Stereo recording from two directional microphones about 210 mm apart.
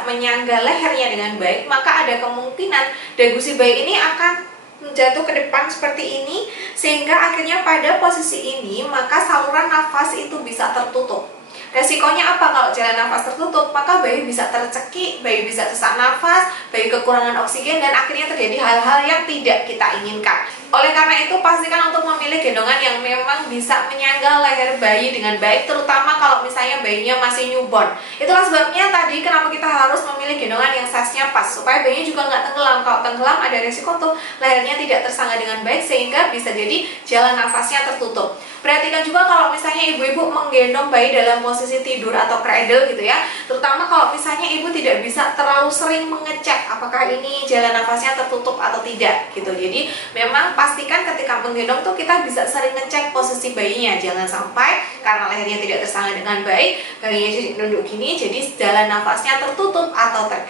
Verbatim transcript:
menyangga lehernya dengan baik, maka ada kemungkinan dagu si bayi ini akan jatuh ke depan seperti ini, sehingga akhirnya pada posisi ini maka saluran nafas itu bisa tertutup. Resikonya apa kalau jalan nafas tertutup? Maka bayi bisa tercekik, bayi bisa sesak nafas, bayi kekurangan oksigen, dan akhirnya terjadi hal-hal yang tidak kita inginkan. Oleh karena itu, pastikan untuk memilih gendongan yang memang bisa menyangga leher bayi dengan baik, terutama kalau misalnya bayinya masih newborn. Itulah sebabnya tadi kenapa kita harus memilih gendongan yang size-nya pas, supaya bayinya juga nggak tenggelam. Kalau tenggelam ada resiko tuh lehernya tidak tersangga dengan baik, sehingga bisa jadi jalan nafasnya tertutup. Perhatikan juga kalau misalnya ibu-ibu menggendong bayi dalam posisi tidur atau cradle gitu ya, terutama kalau misalnya ibu tidak bisa terlalu sering mengecek apakah ini jalan nafasnya tertutup atau tidak gitu. Jadi memang pastikan ketika menggendong tuh kita bisa sering ngecek posisi bayinya, jangan sampai karena lehernya tidak tersangga dengan baik, bayinya jadi nunduk gini, jadi jalan nafasnya tertutup atau terkendali.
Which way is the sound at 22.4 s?
5° left (ahead or behind).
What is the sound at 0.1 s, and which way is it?
A woman's voice, 5° left (ahead or behind).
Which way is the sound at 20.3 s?
5° left (ahead or behind).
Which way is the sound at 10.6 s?
25° left (ahead or behind).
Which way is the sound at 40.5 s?
5° left (ahead or behind).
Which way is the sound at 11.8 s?
10° left (ahead or behind).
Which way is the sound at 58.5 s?
5° left (ahead or behind).